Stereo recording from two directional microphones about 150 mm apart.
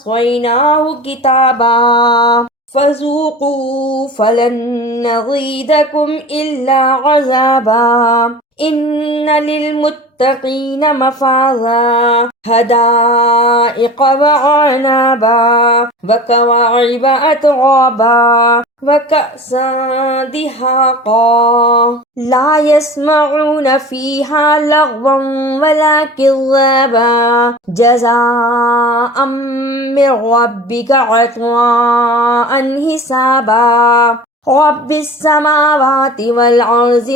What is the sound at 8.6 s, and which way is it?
Speech, 35° left (ahead or behind).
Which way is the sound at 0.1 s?
35° left (ahead or behind).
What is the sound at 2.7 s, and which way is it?
Speech, 40° left (ahead or behind).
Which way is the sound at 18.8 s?
35° left (ahead or behind).